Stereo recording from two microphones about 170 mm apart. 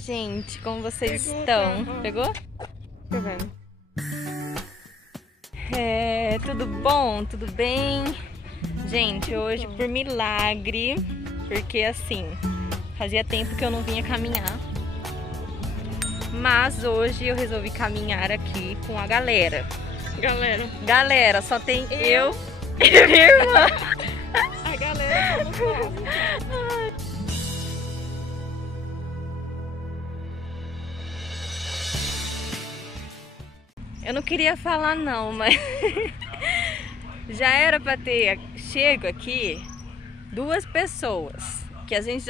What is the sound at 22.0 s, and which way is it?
Speech, 20° right (ahead or behind).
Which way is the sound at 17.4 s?
Centre (ahead or behind).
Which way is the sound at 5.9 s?
15° right (ahead or behind).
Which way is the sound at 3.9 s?
Centre (ahead or behind).